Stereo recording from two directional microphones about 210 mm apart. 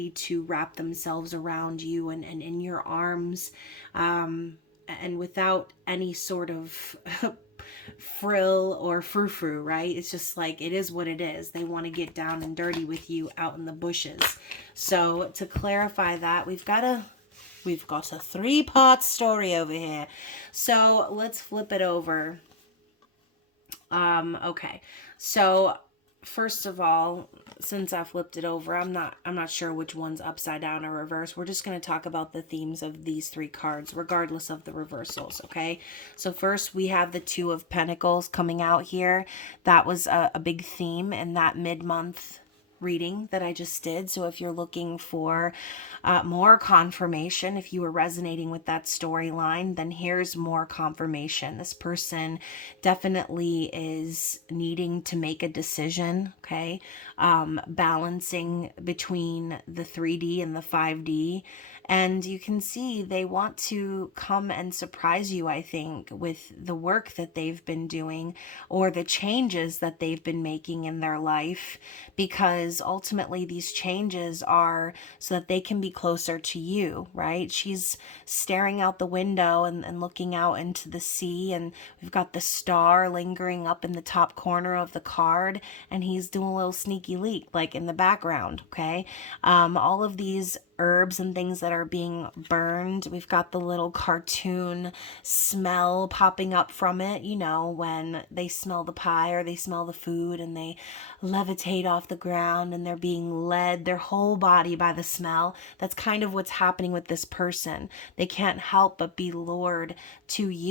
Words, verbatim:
to wrap themselves around you and, and in your arms, um, and without any sort of frill or frou-frou, right? It's just like, it is what it is. They want to get down and dirty with you out in the bushes. So to clarify that, we've got a we've got a three-part story over here. So let's flip it over. Um, okay. So first of all, since I flipped it over, I'm not I'm not sure which one's upside down or reverse. We're just going to talk about the themes of these three cards, regardless of the reversals, okay? So first, we have the Two of Pentacles coming out here. That was a, a big theme in that mid-month reading that I just did. So if you're looking for uh, more confirmation, if you were resonating with that storyline, then here's more confirmation. This person definitely is needing to make a decision, okay? Um, balancing between the three D and the five D. And you can see they want to come and surprise you, I think, with the work that they've been doing or the changes that they've been making in their life, because ultimately these changes are so that they can be closer to you, right? She's staring out the window and, and looking out into the sea, and we've got the star lingering up in the top corner of the card, and he's doing a little sneaky leak like in the background, okay? Um, all of these herbs and things that are being burned. We've got the little cartoon smell popping up from it, you know, when they smell the pie or they smell the food and they levitate off the ground and they're being led their whole body by the smell. That's kind of what's happening with this person. They can't help but be lured to you.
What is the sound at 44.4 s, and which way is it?
Speech, 25° left (ahead or behind).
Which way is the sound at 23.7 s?
45° left (ahead or behind).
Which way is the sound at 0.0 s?
45° left (ahead or behind).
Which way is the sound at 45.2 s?
40° left (ahead or behind).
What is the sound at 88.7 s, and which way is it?
Speech, 35° left (ahead or behind).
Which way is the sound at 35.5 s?
40° left (ahead or behind).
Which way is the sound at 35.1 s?
20° left (ahead or behind).